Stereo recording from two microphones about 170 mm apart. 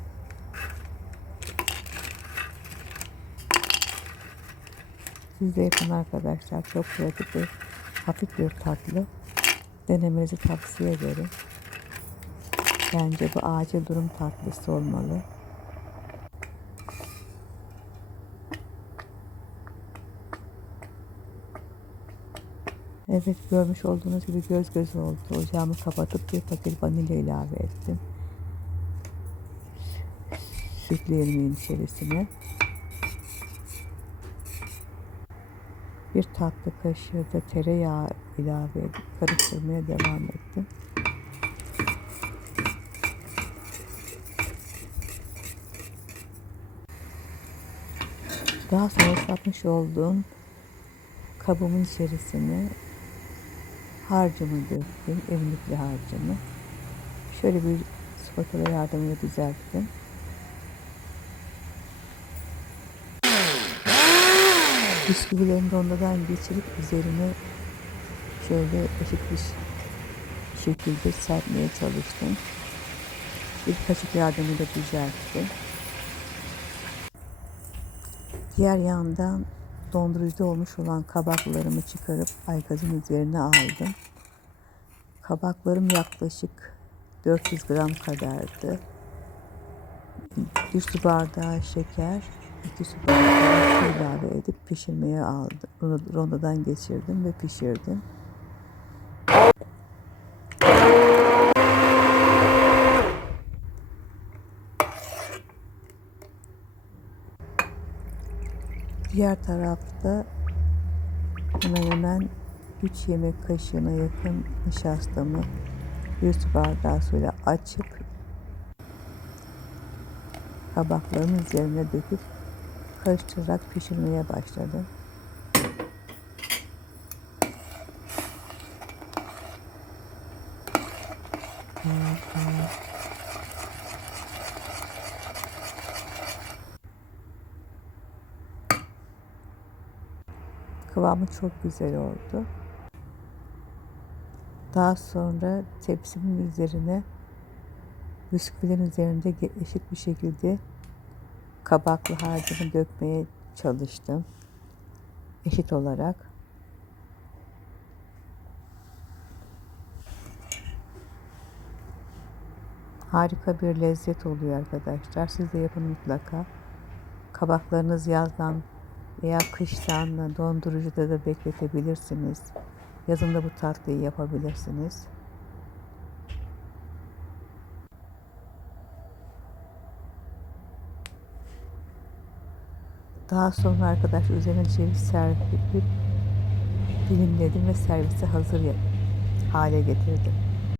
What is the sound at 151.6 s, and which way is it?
Speech, 20° left (ahead or behind).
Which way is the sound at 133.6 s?
15° left (ahead or behind).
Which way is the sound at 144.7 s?
20° left (ahead or behind).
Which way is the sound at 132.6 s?
15° left (ahead or behind).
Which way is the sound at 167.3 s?
25° left (ahead or behind).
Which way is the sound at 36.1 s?
20° left (ahead or behind).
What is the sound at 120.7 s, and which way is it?
Speech, 25° left (ahead or behind).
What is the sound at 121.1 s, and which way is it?
Speech, 10° left (ahead or behind).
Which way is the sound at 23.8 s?
25° left (ahead or behind).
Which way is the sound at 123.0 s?
20° left (ahead or behind).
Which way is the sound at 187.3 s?
20° left (ahead or behind).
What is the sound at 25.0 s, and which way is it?
Speech, 40° left (ahead or behind).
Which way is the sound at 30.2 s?
15° left (ahead or behind).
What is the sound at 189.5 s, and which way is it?
Cutlery, 20° left (ahead or behind).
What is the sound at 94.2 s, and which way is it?
Speech, 25° left (ahead or behind).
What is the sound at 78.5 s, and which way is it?
Speech, 25° left (ahead or behind).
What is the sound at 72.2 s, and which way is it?
Speech, 45° left (ahead or behind).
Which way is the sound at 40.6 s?
20° left (ahead or behind).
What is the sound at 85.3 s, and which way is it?
Speech, 25° left (ahead or behind).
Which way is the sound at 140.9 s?
20° left (ahead or behind).